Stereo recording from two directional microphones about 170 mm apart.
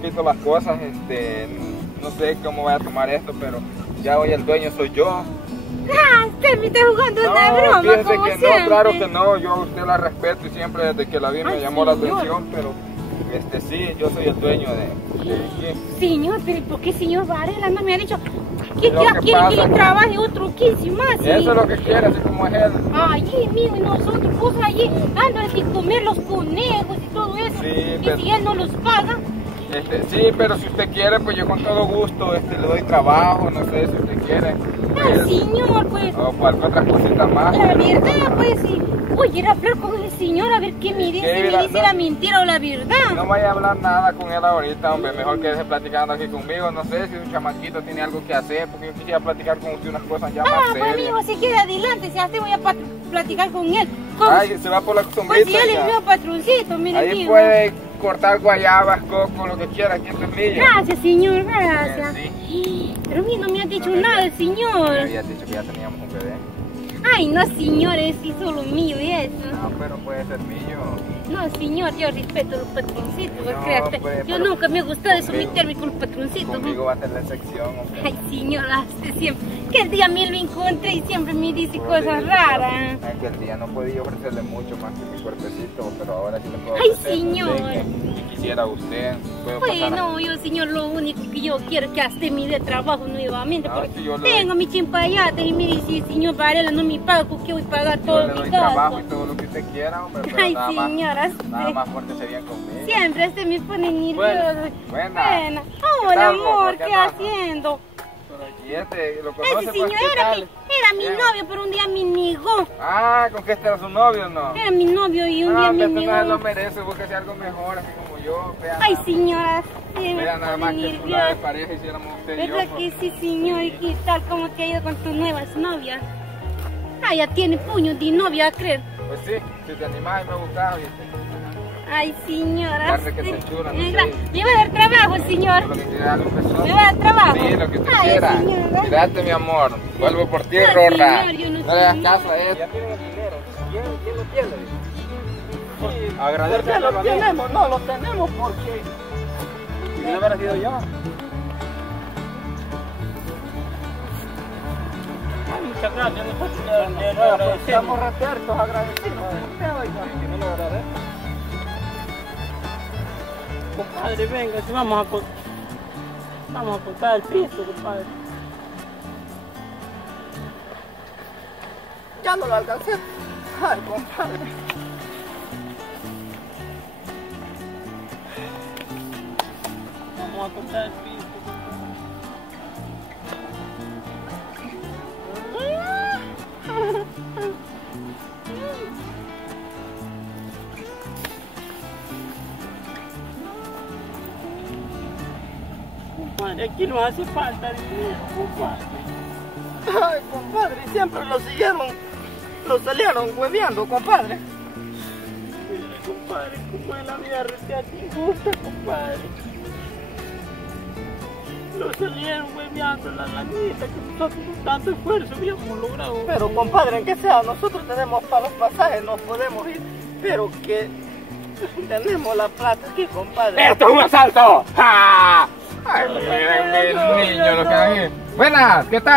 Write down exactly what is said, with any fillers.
Visto las cosas, este, no sé cómo voy a tomar esto, pero ya hoy el dueño soy yo. Ah, usted me está jugando no, una broma, fíjese como que siempre. No, claro que no, yo a usted la respeto y siempre desde que la vi me Ay, llamó señor. la atención, pero este sí, yo soy el dueño de, de aquí. Señor, pero ¿por qué señor Varela no me ha dicho que, que quiere que, que le trabaje otro quince más? Eso es lo que quiere, así como es él. Ay, mío, y nosotros pues allí andan de comer los conejos y todo eso, sí, y pero... si él no los paga. Este, sí, pero si usted quiere, pues yo con todo gusto este, le doy trabajo, no sé si usted quiere. Ay, pues, señor, pues. O cualquier otra cosita más. La pero... verdad, pues sí. Voy a ir a hablar con el señor a ver qué me dice, ¿Qué me dice no, la mentira o la verdad. No vaya a hablar nada con él ahorita, hombre. Mejor quédese platicando aquí conmigo. No sé si un chamaquito tiene algo que hacer, porque yo quisiera platicar con usted unas cosas ya ah, más serias. Ah, pues amigo, si quiere adelante, si así voy a platicar con él. ¿Cómo? Ay, se va por la sombrita. Pues si él es mío patroncito, mire. Ahí amigo. puede cortar guayabas, coco, lo que quiera, aquí en mío. Gracias, señor, gracias. Eh, sí. Pero a mí no me ha dicho no, nada, el señor. Me había dicho que ya teníamos un bebé. Ay, no, señor, es solo mío y eso. No, pero puede ser mío. No, señor, yo respeto a los patroncitos. No, pues, yo nunca me ha gustado de someterme con los patroncitos. Conmigo va a ser la excepción. Hombre. Ay, señor, hasta siempre. Que el día a mí lo encontré y siempre me dice no, cosas raras. Ay, que el día no podía ofrecerle mucho más que mi cuerpecito, pero ahora sí le puedo ofrecer. Ay, señor. Si quisiera usted, puedo pasar. No, yo, señor, lo único que yo quiero es que hasta me dé trabajo nuevamente. No, porque si yo tengo mi chimpayate y me dice, señor Varela, no me paga porque voy a pagar yo todo mi gasto. Yo le doy trabajo y todo lo que usted quiera, hombre, pero Ay, nada señora, más, nada más fuerte bien conmigo. Siempre se me pone nervioso. Buena. Buena. Hola, amor, ¿qué haciendo? Y este, ¿lo conoce? Ese señor pues, era, mi, era mi novio, pero un día me negó. Ah, ¿con qué este era su novio no? Era mi novio y un no, día me negó. No, no lo merece, búsquese algo mejor, así como yo. Vea, Ay, señora, sí, vea nada más que una de pareja hiciéramos usted y yo. ¿Verdad que sí, señor? ¿Y qué tal? ¿Cómo te ha ido con tus nuevas novias? Ah, ya tiene puño de novia, a creer. Pues sí, si te animás y me gustaba, ¿viste? Ay, señora. Sí. Que te chula, no sé. Me va a dar trabajo, señor. Lo que quiera, me va a dar trabajo. Sí, lo que usted Ay, quiera. Señora. Cuídate, mi amor. Vuelvo por ti, Ay, Rorra. Señor, no, no le das caso a él. Ya tienen el dinero. ¿Quién, quién lo tiene? Sí. Agradece. Lo tenemos, no, lo tenemos porque... Si no hubiera sido yo. Muchas gracias, nosotros estamos retertos, agradecidos. Que no lo agradezco. Compadre, venga, si vamos a vamos a cortar el piso, compadre. Ya no lo alcancé. Ay, compadre. Vamos a cortar el piso. Compadre, aquí no hace falta dinero, compadre. Ay, compadre, siempre lo siguieron, lo salieron hueveando, compadre. Mira, compadre, como es la vida real injusta, compadre. Lo salieron hueveando la lanita que nosotros con tanto esfuerzo habíamos logrado. Pero, compadre, en que sea, nosotros tenemos para los pasajes, no podemos ir, pero que tenemos la plata aquí, compadre. ¡Esto es un asalto! ¡Ja! Ay, miren mis niños lo que hay. Buenas, ¿qué tal?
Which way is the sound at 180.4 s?
Centre (ahead or behind).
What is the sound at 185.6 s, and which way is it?
Music, centre (ahead or behind).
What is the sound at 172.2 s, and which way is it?
A woman's voice, 20° left (ahead or behind).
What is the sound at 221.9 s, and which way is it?
Speech, 5° left (ahead or behind).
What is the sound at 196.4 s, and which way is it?
Speech, 5° right (ahead or behind).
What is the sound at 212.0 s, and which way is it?
Speech, 5° left (ahead or behind).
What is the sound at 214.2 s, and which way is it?
Speech, 5° left (ahead or behind).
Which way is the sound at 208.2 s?
5° left (ahead or behind).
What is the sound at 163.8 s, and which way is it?
Speech, 5° right (ahead or behind).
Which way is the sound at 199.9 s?
5° left (ahead or behind).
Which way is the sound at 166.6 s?
10° right (ahead or behind).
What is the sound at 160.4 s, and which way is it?
Music, centre (ahead or behind).